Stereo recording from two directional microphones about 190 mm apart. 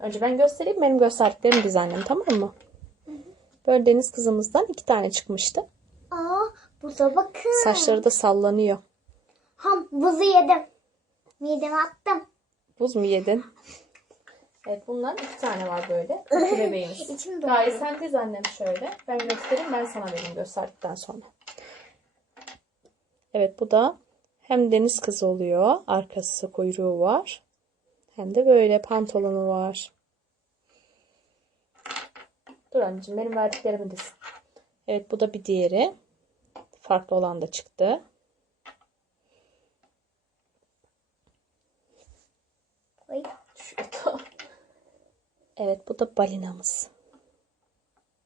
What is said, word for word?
Önce ben göstereyim. Benim gösterdiklerimi düzenleyin, tamam mı? Hı hı. Böyle deniz kızımızdan iki tane çıkmıştı. Aa, burada bakın. Saçları da sallanıyor. Ham, buzu yedim. Mideme attım. Buz mu yedin? Evet, bundan iki tane var böyle. İki bebeğimiz. Gaye sen diz annem şöyle. Ben göstereyim, ben sana vereyim gösterdikten sonra. Evet, bu da hem deniz kızı oluyor. Arkası, kuyruğu var. Hem de böyle pantolonu var. Dur anneciğim, benim verdiklerimi diz. Evet, bu da bir diğeri. Farklı olan da çıktı. Ay, şurada. Evet, bu da balinamız.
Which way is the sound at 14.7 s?
20° right (ahead or behind).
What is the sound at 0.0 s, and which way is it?
A woman's voice, 15° right (ahead or behind).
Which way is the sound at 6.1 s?
Centre (ahead or behind).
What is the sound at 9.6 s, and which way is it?
A child's voice, centre (ahead or behind).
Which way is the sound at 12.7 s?
25° right (ahead or behind).